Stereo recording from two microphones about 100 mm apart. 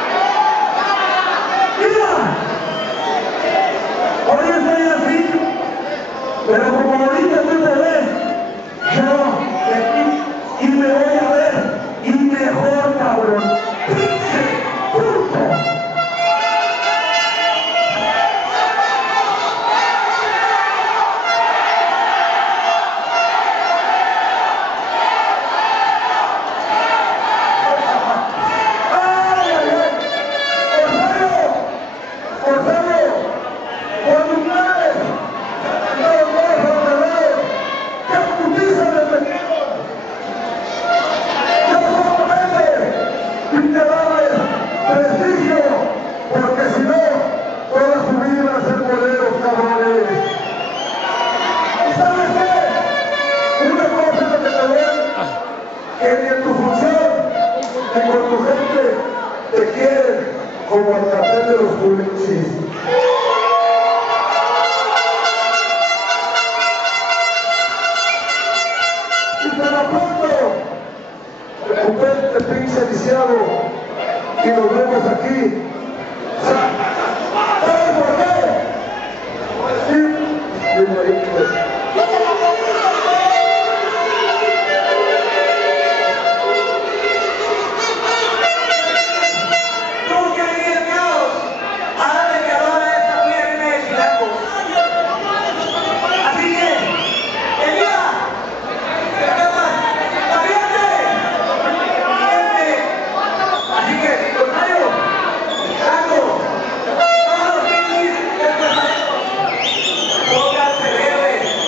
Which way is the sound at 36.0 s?
5° left (ahead or behind).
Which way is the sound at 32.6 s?
30° left (ahead or behind).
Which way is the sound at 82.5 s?
5° left (ahead or behind).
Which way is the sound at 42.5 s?
30° left (ahead or behind).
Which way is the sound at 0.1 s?
5° left (ahead or behind).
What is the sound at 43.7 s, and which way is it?
Music, 30° left (ahead or behind).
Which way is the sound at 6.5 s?
30° left (ahead or behind).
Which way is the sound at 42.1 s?
30° left (ahead or behind).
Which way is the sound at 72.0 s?
5° left (ahead or behind).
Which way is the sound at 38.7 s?
30° left (ahead or behind).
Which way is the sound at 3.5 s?
35° left (ahead or behind).